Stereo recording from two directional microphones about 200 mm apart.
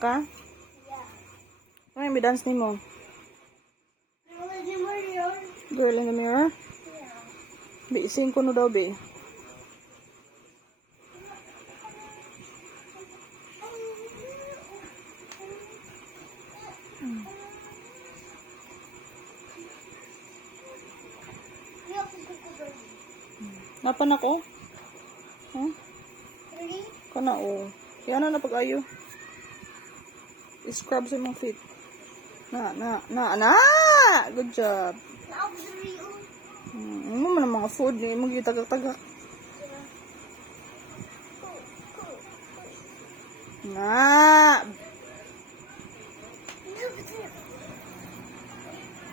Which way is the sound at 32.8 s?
20° left (ahead or behind).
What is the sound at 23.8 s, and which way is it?
Speech, 25° left (ahead or behind).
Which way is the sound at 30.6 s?
20° left (ahead or behind).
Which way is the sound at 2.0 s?
10° left (ahead or behind).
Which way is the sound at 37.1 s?
20° left (ahead or behind).